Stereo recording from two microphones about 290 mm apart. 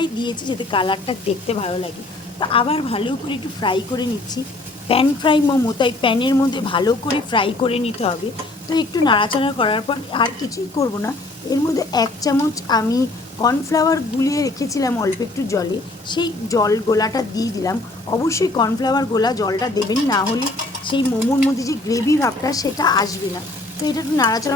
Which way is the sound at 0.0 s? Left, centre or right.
Centre.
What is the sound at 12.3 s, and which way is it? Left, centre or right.
A woman's voice, centre.